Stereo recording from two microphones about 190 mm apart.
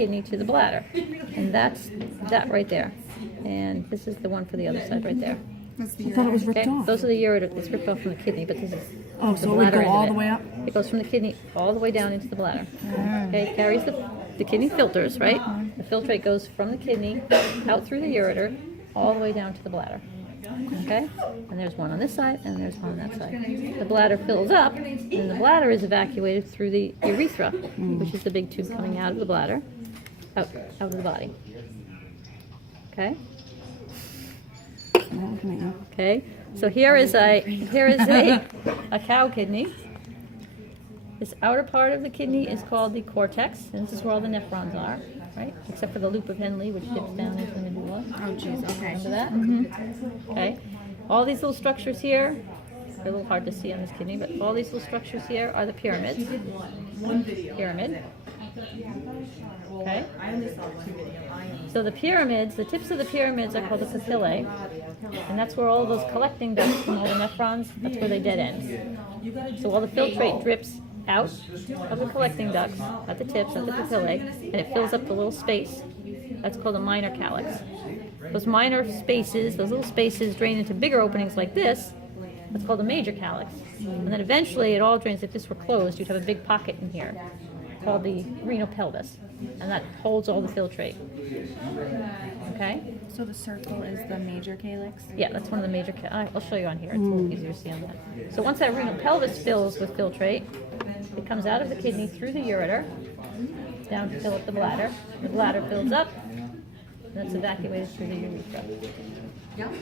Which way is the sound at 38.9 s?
40° right (ahead or behind).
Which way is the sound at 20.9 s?
50° right (ahead or behind).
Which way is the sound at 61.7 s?
40° right (ahead or behind).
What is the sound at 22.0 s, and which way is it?
A woman's voice, 55° right (ahead or behind).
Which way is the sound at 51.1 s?
40° right (ahead or behind).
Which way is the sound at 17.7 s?
50° right (ahead or behind).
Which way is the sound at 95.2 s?
45° right (ahead or behind).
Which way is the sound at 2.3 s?
55° right (ahead or behind).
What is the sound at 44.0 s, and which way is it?
A woman's voice, 40° right (ahead or behind).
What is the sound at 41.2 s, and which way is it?
A woman's voice, 40° right (ahead or behind).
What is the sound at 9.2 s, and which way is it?
A woman's voice, 50° right (ahead or behind).